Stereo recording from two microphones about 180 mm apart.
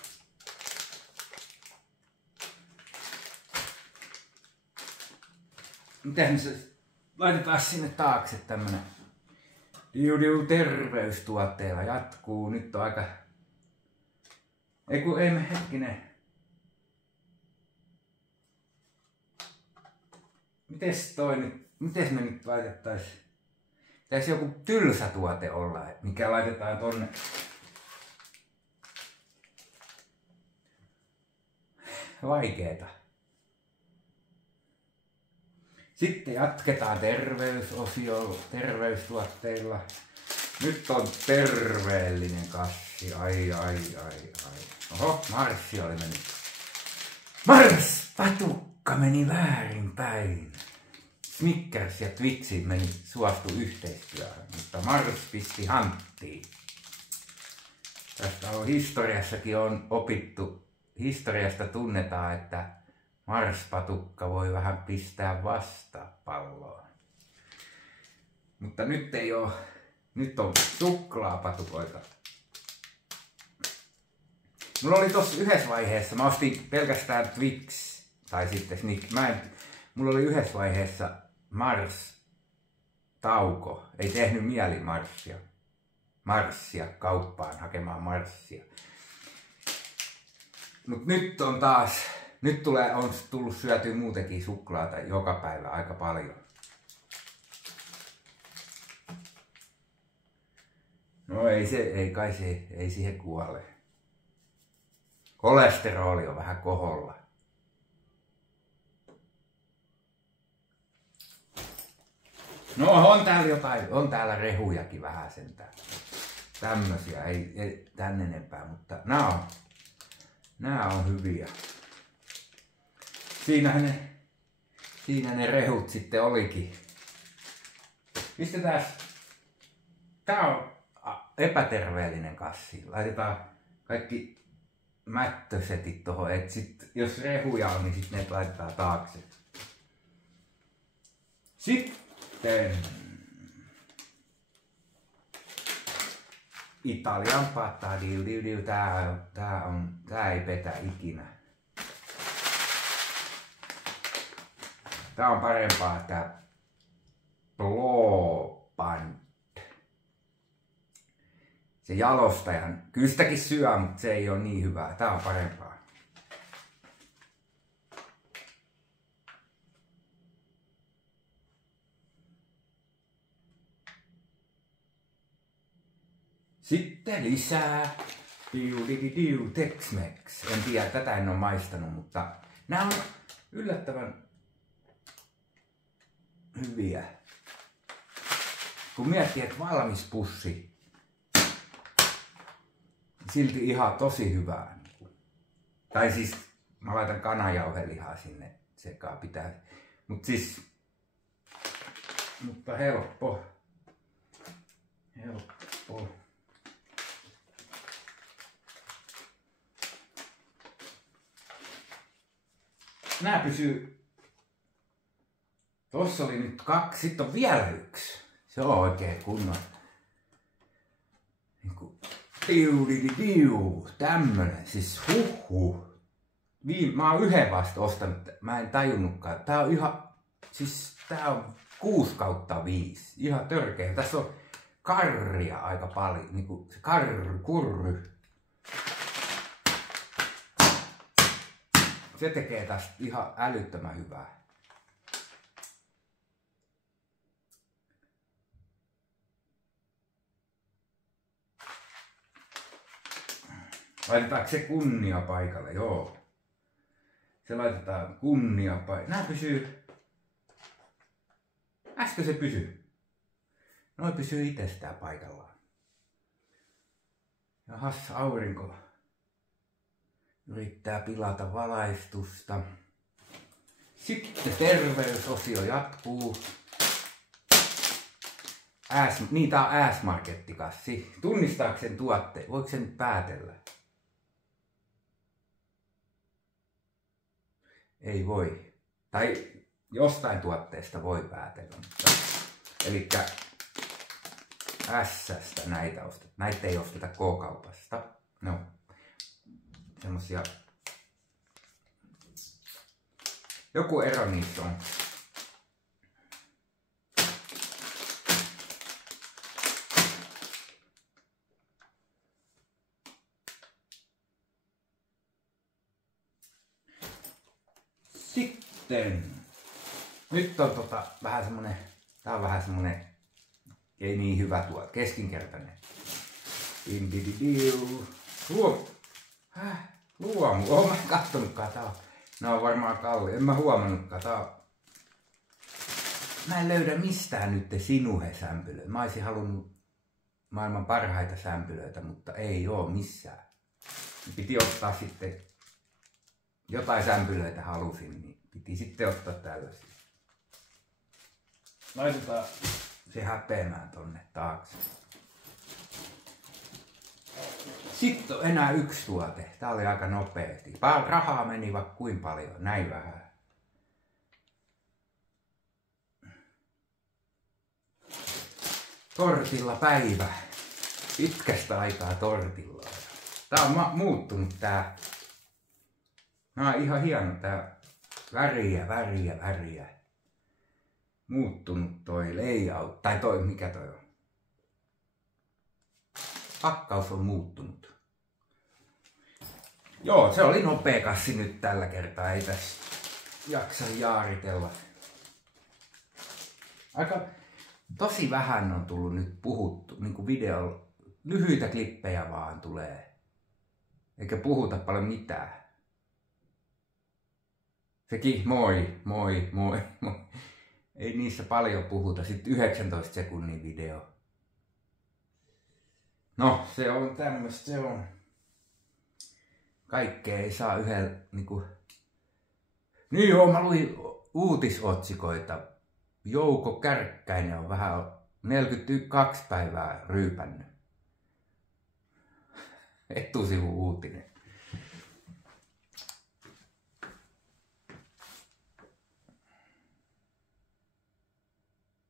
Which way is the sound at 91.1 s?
15° right (ahead or behind).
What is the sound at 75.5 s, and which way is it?
Speech, 15° right (ahead or behind).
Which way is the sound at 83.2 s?
10° right (ahead or behind).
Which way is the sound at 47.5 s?
15° right (ahead or behind).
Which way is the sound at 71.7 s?
5° right (ahead or behind).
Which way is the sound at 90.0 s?
5° right (ahead or behind).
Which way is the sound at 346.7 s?
15° right (ahead or behind).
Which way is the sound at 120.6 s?
15° right (ahead or behind).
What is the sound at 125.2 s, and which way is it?
Speech, 25° right (ahead or behind).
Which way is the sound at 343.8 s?
Centre (ahead or behind).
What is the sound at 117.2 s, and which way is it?
Speech, 20° right (ahead or behind).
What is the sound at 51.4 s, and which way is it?
Speech, 20° right (ahead or behind).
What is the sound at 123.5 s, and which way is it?
Speech, 20° right (ahead or behind).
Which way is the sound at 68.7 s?
15° right (ahead or behind).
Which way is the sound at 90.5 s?
10° right (ahead or behind).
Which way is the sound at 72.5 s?
Centre (ahead or behind).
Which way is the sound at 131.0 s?
15° right (ahead or behind).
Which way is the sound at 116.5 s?
Centre (ahead or behind).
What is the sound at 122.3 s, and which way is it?
Camera, 5° left (ahead or behind).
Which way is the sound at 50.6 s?
10° right (ahead or behind).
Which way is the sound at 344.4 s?
20° right (ahead or behind).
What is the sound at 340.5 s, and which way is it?
Speech, 15° right (ahead or behind).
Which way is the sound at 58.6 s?
15° right (ahead or behind).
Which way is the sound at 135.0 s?
15° right (ahead or behind).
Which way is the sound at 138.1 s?
10° right (ahead or behind).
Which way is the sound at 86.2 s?
15° right (ahead or behind).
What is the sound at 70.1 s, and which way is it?
Speech, 15° right (ahead or behind).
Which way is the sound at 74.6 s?
Centre (ahead or behind).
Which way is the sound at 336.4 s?
20° right (ahead or behind).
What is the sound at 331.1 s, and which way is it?
Speech, 20° right (ahead or behind).